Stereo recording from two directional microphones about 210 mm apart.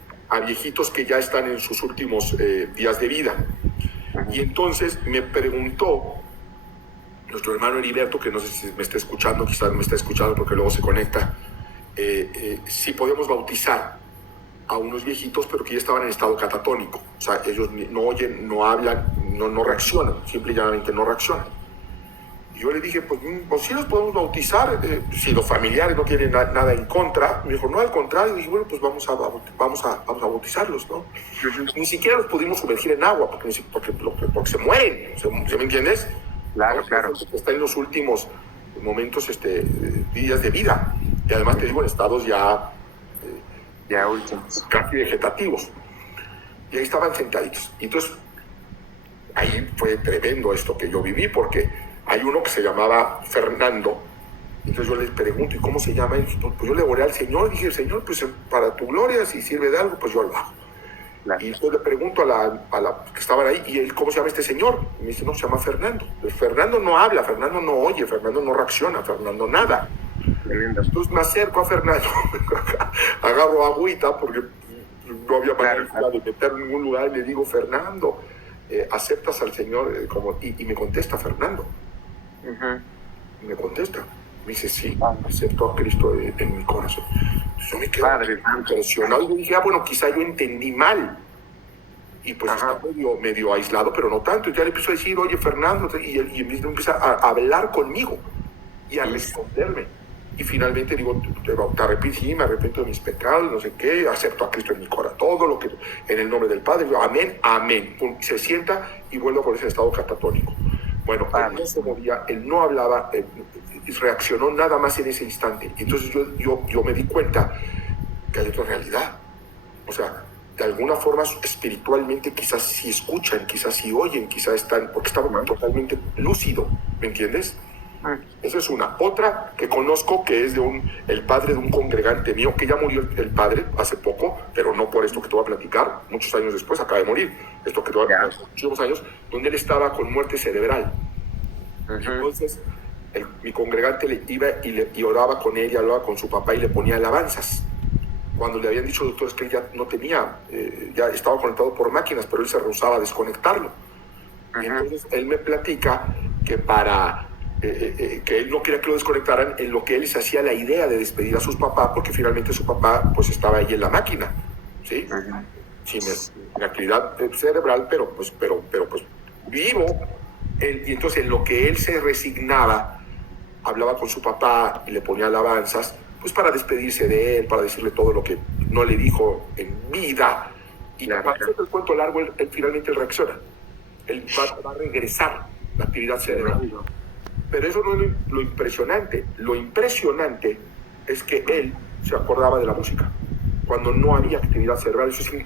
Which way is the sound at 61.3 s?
15° left (ahead or behind).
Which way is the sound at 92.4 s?
5° left (ahead or behind).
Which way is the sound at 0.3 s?
5° left (ahead or behind).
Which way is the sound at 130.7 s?
10° left (ahead or behind).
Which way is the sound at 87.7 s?
10° left (ahead or behind).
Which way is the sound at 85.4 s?
10° left (ahead or behind).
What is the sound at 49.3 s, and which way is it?
A man's voice, 15° left (ahead or behind).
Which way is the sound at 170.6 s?
10° left (ahead or behind).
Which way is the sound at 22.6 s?
15° left (ahead or behind).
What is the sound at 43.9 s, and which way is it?
A man's voice, 10° left (ahead or behind).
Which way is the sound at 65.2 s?
5° left (ahead or behind).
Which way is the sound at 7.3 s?
5° left (ahead or behind).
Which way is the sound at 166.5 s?
10° left (ahead or behind).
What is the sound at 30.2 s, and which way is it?
Speech, 15° left (ahead or behind).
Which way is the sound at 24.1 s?
10° left (ahead or behind).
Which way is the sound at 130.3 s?
5° left (ahead or behind).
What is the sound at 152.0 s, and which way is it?
A man's voice, 5° left (ahead or behind).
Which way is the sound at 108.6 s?
10° left (ahead or behind).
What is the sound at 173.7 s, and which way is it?
A man's voice, 10° left (ahead or behind).